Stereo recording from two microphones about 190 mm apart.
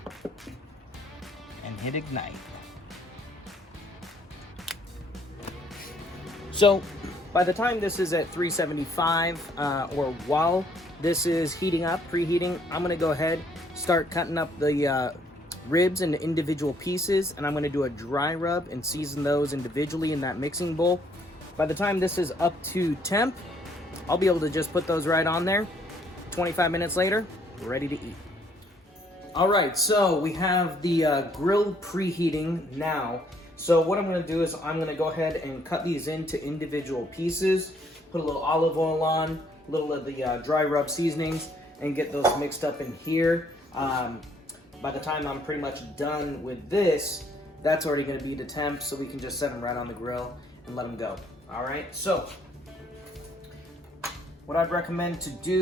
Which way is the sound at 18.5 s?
15° left (ahead or behind).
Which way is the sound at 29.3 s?
20° left (ahead or behind).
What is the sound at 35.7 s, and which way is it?
Speech, 15° left (ahead or behind).